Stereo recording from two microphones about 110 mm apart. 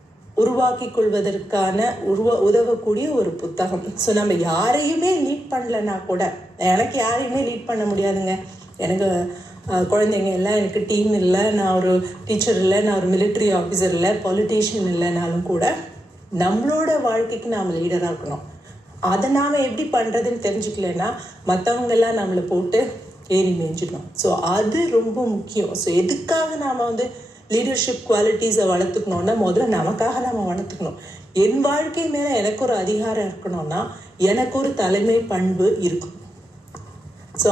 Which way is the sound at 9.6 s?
35° right (ahead or behind).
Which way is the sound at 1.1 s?
35° right (ahead or behind).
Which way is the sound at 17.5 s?
35° right (ahead or behind).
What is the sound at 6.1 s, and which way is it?
A woman's voice, 35° right (ahead or behind).